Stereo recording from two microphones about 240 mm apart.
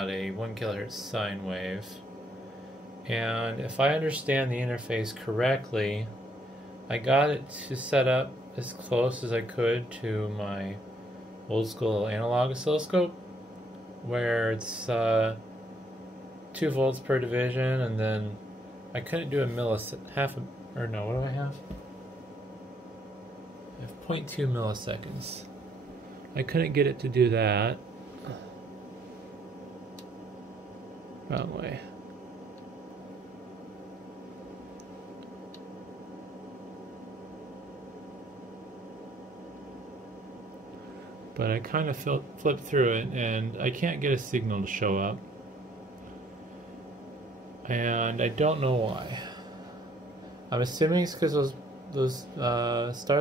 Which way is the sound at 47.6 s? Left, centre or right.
Right.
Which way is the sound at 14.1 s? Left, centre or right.
Centre.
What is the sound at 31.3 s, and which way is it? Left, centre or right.
Speech, right.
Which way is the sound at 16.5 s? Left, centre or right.
Centre.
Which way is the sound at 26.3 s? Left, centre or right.
Right.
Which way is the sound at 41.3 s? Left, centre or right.
Right.